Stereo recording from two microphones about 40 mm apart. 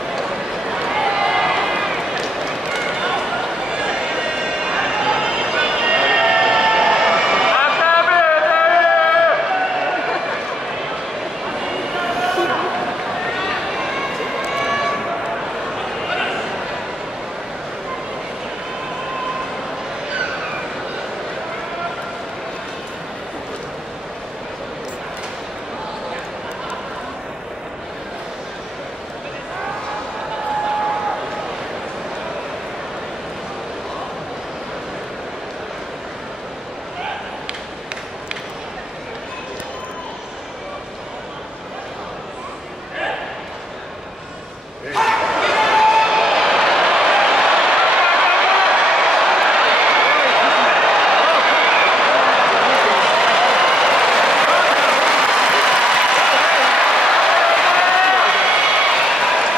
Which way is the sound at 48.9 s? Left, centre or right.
Centre.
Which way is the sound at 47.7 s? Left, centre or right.
Right.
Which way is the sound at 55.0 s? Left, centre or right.
Centre.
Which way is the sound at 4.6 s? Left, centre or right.
Centre.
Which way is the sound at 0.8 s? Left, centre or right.
Centre.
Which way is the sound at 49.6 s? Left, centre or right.
Centre.